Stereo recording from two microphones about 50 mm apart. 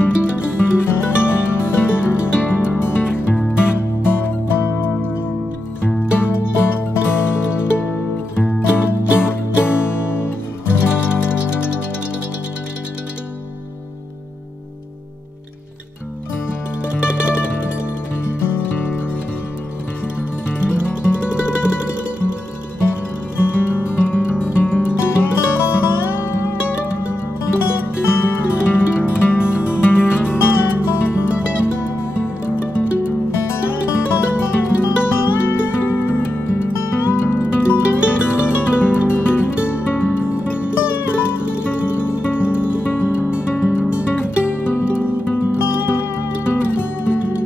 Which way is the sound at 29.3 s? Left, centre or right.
Left.